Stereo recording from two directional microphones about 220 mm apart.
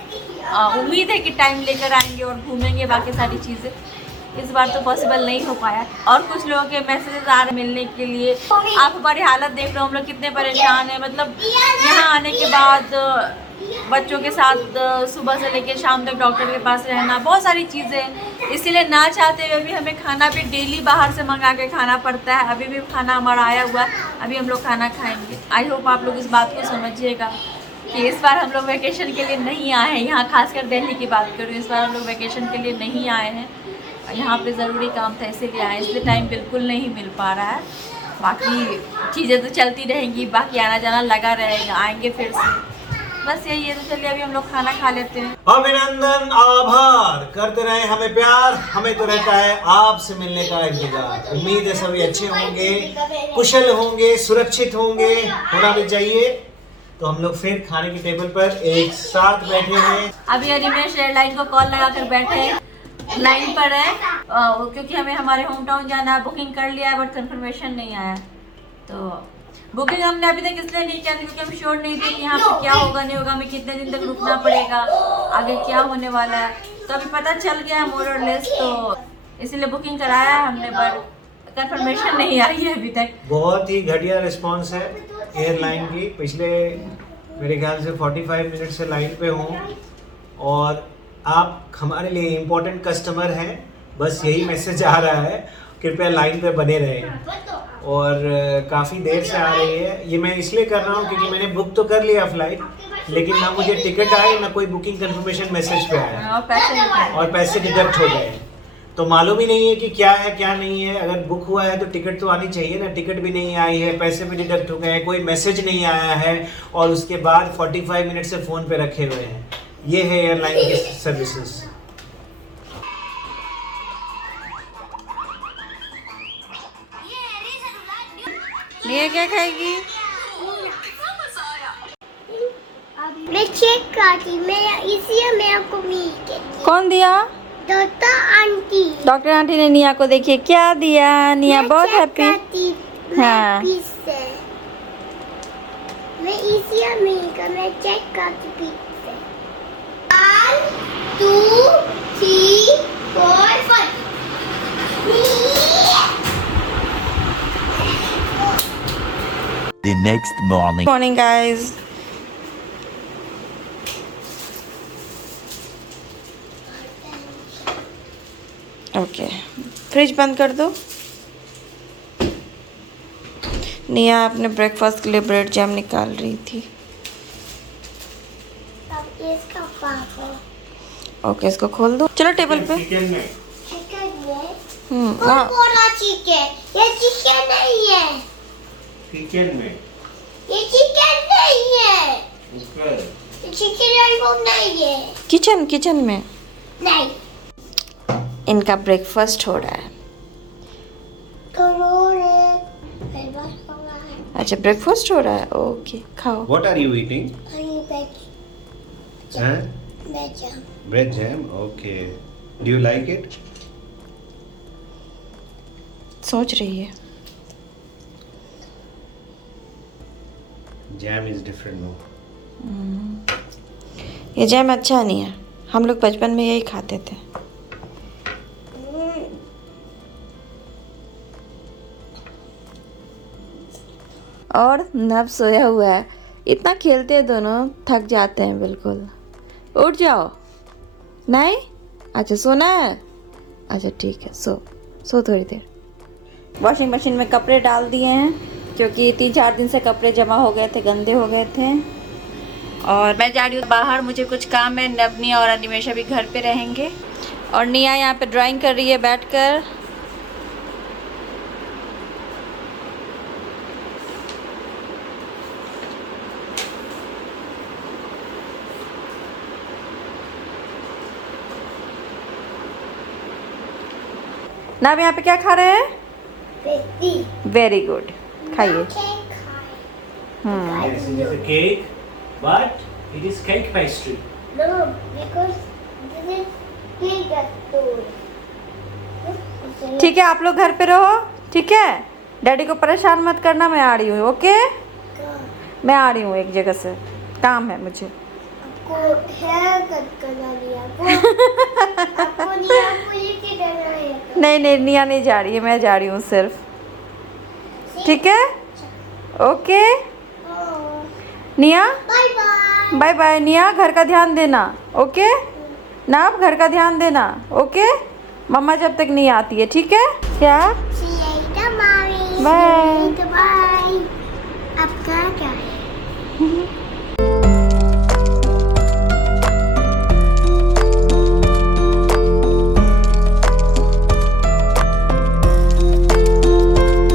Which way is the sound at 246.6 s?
15° right (ahead or behind).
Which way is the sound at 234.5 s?
15° right (ahead or behind).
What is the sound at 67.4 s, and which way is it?
A woman's voice, 10° right (ahead or behind).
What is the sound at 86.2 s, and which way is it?
A man's voice, 20° left (ahead or behind).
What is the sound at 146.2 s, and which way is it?
A child's voice, 10° right (ahead or behind).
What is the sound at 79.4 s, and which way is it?
A woman's voice, 10° right (ahead or behind).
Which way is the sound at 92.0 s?
15° left (ahead or behind).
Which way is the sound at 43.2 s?
5° left (ahead or behind).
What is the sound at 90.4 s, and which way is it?
Speech, 15° left (ahead or behind).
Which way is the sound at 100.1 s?
15° left (ahead or behind).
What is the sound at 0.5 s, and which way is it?
A woman's voice, centre (ahead or behind).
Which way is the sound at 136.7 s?
5° right (ahead or behind).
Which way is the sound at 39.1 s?
Centre (ahead or behind).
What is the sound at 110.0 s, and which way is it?
Speech, 15° left (ahead or behind).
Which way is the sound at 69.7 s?
10° right (ahead or behind).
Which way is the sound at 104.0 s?
10° left (ahead or behind).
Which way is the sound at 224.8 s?
Centre (ahead or behind).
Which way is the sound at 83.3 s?
15° left (ahead or behind).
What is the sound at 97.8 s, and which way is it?
Speech, 15° left (ahead or behind).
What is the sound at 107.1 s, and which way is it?
Speech, 15° left (ahead or behind).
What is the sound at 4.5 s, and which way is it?
A woman's voice, 5° left (ahead or behind).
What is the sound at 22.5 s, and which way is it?
A woman's voice, centre (ahead or behind).